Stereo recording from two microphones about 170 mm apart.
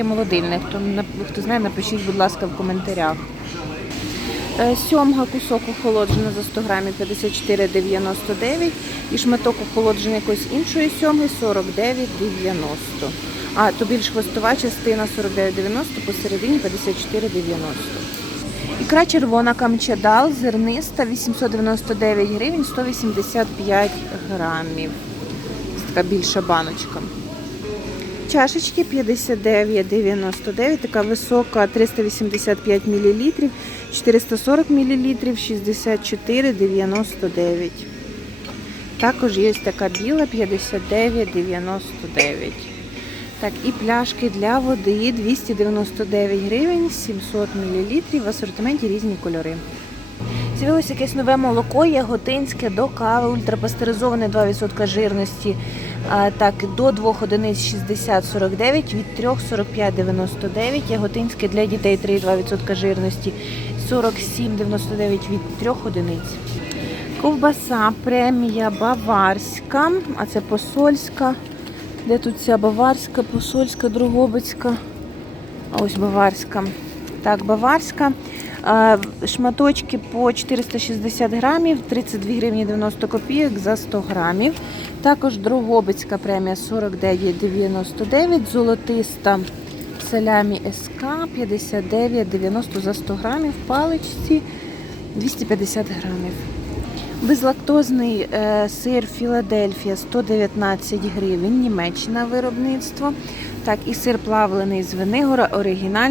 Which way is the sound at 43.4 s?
5° left (ahead or behind).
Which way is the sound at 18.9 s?
15° left (ahead or behind).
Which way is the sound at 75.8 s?
5° left (ahead or behind).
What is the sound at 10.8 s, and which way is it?
Speech, 10° left (ahead or behind).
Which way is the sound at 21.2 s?
15° left (ahead or behind).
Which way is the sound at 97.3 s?
15° left (ahead or behind).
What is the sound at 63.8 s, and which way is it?
Speech, 10° left (ahead or behind).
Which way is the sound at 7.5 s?
5° left (ahead or behind).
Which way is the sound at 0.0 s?
10° left (ahead or behind).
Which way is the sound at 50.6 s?
10° left (ahead or behind).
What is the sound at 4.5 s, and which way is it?
Speech, 5° left (ahead or behind).